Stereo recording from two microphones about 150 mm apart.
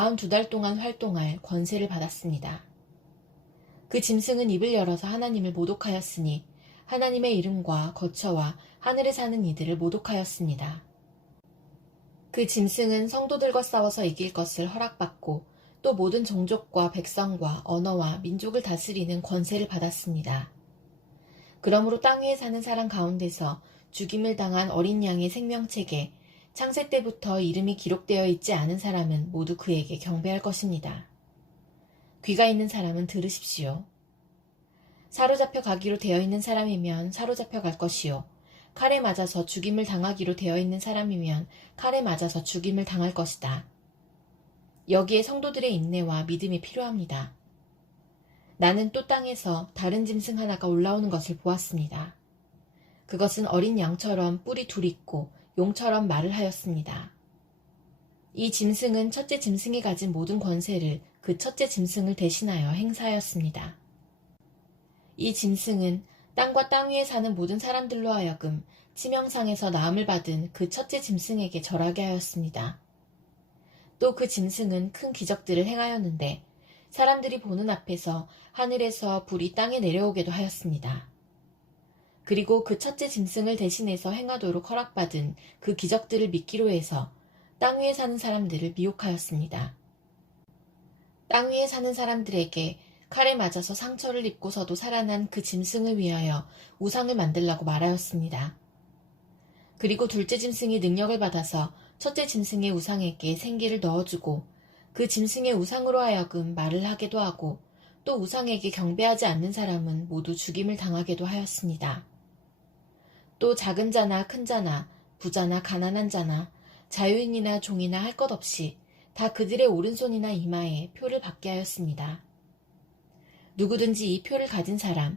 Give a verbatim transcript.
사십이 달 동안 활동할 권세를 받았습니다. 그 짐승은 입을 열어서 하나님을 모독하였으니 하나님의 이름과 거처와 하늘에 사는 이들을 모독하였습니다. 그 짐승은 성도들과 싸워서 이길 것을 허락받고 또 모든 종족과 백성과 언어와 민족을 다스리는 권세를 받았습니다. 그러므로 땅 위에 사는 사람 가운데서 죽임을 당한 어린 양의 생명책에 창세 때부터 이름이 기록되어 있지 않은 사람은 모두 그에게 경배할 것입니다. 귀가 있는 사람은 들으십시오. 사로잡혀 가기로 되어 있는 사람이면 사로잡혀 갈 것이요 칼에 맞아서 죽임을 당하기로 되어 있는 사람이면 칼에 맞아서 죽임을 당할 것이다. 여기에 성도들의 인내와 믿음이 필요합니다. 나는 또 땅에서 다른 짐승 하나가 올라오는 것을 보았습니다. 그것은 어린 양처럼 뿔이 둘 있고 용처럼 말을 하였습니다. 이 짐승은 첫째 짐승이 가진 모든 권세를 그 첫째 짐승을 대신하여 행사하였습니다. 이 짐승은 땅과 땅 위에 사는 모든 사람들로 하여금 치명상에서 나음을 받은 그 첫째 짐승에게 절하게 하였습니다. 또 그 짐승은 큰 기적들을 행하였는데 사람들이 보는 앞에서 하늘에서 불이 땅에 내려오게도 하였습니다. 그리고 그 첫째 짐승을 대신해서 행하도록 허락받은 그 기적들을 믿기로 해서 땅 위에 사는 사람들을 미혹하였습니다. 땅 위에 사는 사람들에게 칼에 맞아서 상처를 입고서도 살아난 그 짐승을 위하여 우상을 만들라고 말하였습니다. 그리고 둘째 짐승이 능력을 받아서 첫째 짐승의 우상에게 생기를 넣어주고 그 짐승의 우상으로 하여금 말을 하게도 하고 또 우상에게 경배하지 않는 사람은 모두 죽임을 당하게도 하였습니다. 또 작은 자나 큰 자나 부자나 가난한 자나 자유인이나 종이나 할 것 없이 다 그들의 오른손이나 이마에 표를 받게 하였습니다. 누구든지 이 표를 가진 사람,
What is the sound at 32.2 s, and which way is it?
Speech, 50° right (ahead or behind).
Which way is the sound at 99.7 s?
55° right (ahead or behind).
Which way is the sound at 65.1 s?
50° right (ahead or behind).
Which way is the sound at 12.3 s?
50° right (ahead or behind).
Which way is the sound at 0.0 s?
50° right (ahead or behind).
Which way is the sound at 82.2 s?
50° right (ahead or behind).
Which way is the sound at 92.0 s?
50° right (ahead or behind).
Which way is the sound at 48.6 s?
50° right (ahead or behind).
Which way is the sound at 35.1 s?
50° right (ahead or behind).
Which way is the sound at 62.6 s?
55° right (ahead or behind).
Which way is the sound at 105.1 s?
45° right (ahead or behind).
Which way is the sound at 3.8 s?
45° right (ahead or behind).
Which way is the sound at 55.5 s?
50° right (ahead or behind).